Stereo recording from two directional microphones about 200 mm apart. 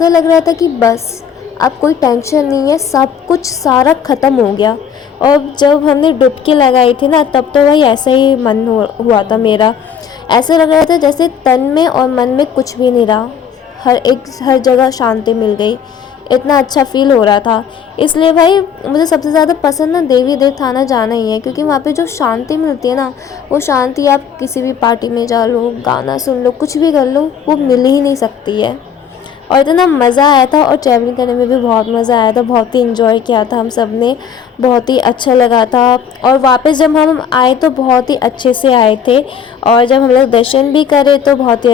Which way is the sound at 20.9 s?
20° left (ahead or behind).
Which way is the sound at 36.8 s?
Centre (ahead or behind).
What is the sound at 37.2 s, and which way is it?
A woman's voice, 20° left (ahead or behind).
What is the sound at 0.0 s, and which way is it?
A woman's voice, 15° left (ahead or behind).